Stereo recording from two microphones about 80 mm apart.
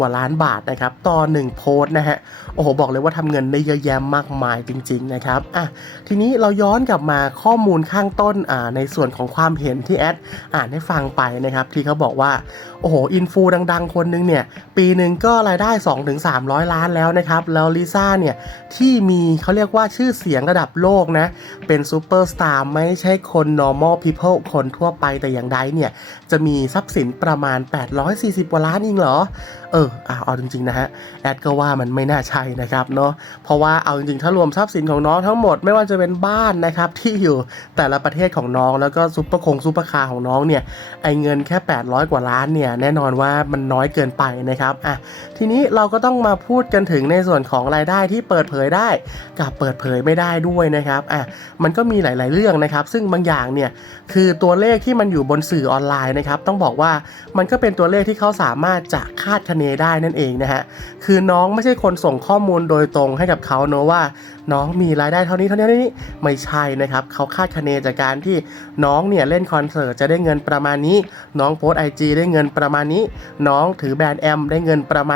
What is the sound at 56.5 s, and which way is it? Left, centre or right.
Speech, left.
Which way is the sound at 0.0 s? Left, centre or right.
Left.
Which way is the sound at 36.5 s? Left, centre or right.
Left.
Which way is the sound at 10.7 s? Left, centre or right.
Left.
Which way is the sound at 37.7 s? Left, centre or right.
Left.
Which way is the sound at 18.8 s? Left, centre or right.
Left.